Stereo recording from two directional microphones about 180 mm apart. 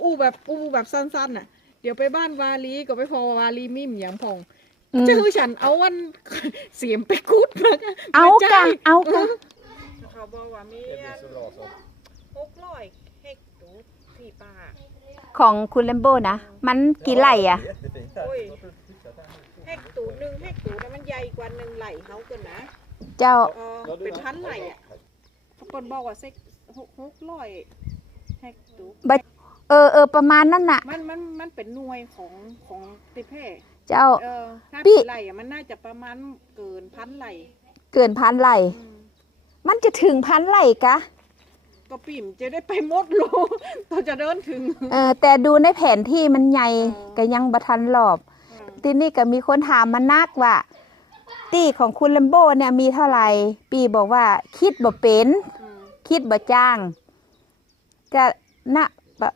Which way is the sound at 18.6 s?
15° left (ahead or behind).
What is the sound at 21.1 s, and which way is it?
Speech, centre (ahead or behind).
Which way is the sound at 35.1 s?
10° right (ahead or behind).